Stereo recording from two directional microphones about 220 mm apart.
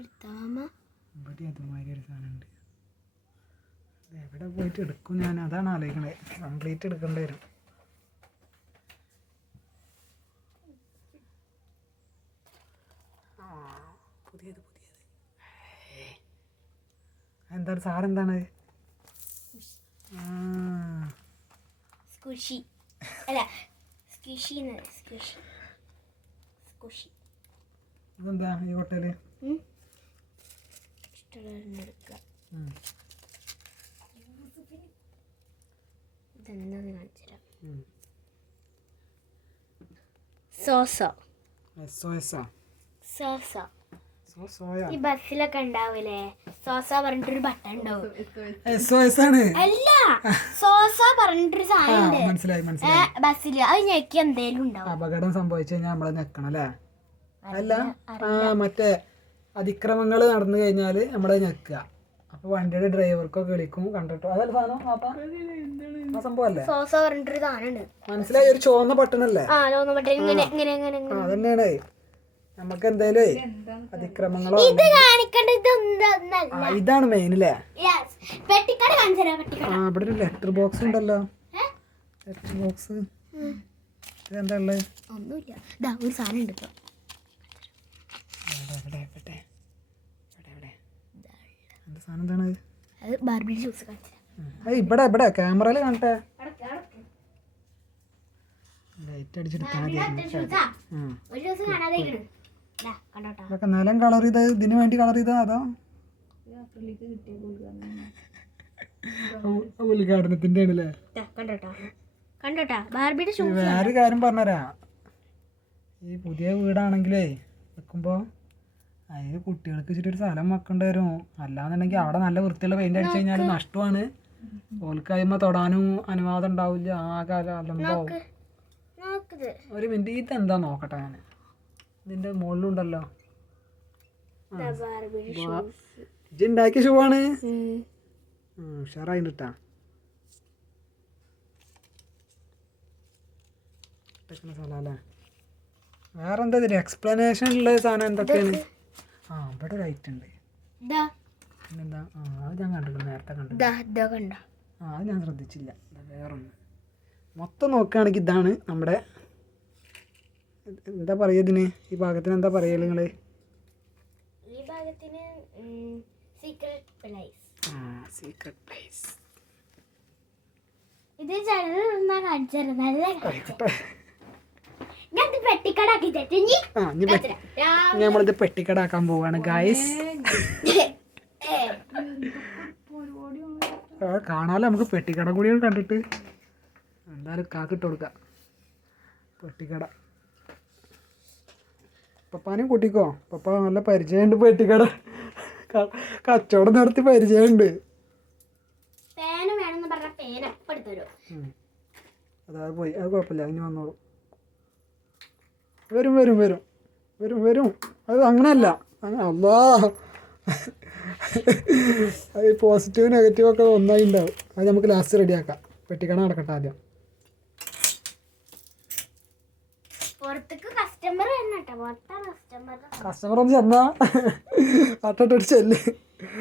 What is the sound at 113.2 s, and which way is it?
Speech, centre (ahead or behind).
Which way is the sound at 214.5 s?
20° right (ahead or behind).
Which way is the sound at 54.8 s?
20° left (ahead or behind).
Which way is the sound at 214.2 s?
40° right (ahead or behind).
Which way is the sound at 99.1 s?
20° left (ahead or behind).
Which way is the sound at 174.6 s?
5° left (ahead or behind).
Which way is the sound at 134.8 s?
15° right (ahead or behind).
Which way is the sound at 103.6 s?
15° left (ahead or behind).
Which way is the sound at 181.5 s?
Centre (ahead or behind).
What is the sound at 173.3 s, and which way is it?
Speech, 5° left (ahead or behind).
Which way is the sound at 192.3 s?
10° right (ahead or behind).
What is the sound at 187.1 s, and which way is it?
Speech, 15° left (ahead or behind).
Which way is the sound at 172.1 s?
20° right (ahead or behind).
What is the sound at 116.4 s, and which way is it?
Speech, 5° left (ahead or behind).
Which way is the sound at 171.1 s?
10° right (ahead or behind).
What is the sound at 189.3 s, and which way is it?
Speech, 20° left (ahead or behind).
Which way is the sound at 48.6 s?
30° left (ahead or behind).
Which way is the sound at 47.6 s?
15° left (ahead or behind).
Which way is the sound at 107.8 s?
20° left (ahead or behind).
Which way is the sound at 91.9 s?
15° left (ahead or behind).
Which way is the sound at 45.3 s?
10° right (ahead or behind).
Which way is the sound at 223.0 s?
10° right (ahead or behind).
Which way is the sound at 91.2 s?
25° right (ahead or behind).